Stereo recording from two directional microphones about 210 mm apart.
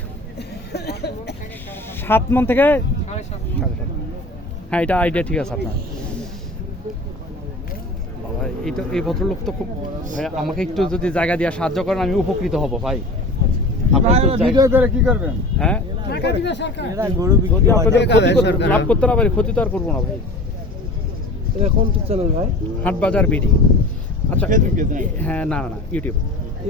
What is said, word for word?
সাত মন থেকে হ্যাঁ, এটা আইডিয়া ঠিক আছে আপনার। বাবা এইটা এই ভদ্রলোক তো খুব ভাই, আমাকে একটু যদি জায়গা দিয়ে সাহায্য করেন আমি উপকৃত হব ভাই। হ্যাঁ লাভ করতে না পারি, ক্ষতি তো আর করবো না ভাই। কোন চ্যানেল ভাই? হাট বাজার বিডি। আচ্ছা হ্যাঁ, না না ইউটিউব।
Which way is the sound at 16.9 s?
15° right (ahead or behind).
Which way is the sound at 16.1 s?
50° left (ahead or behind).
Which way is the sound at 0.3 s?
50° left (ahead or behind).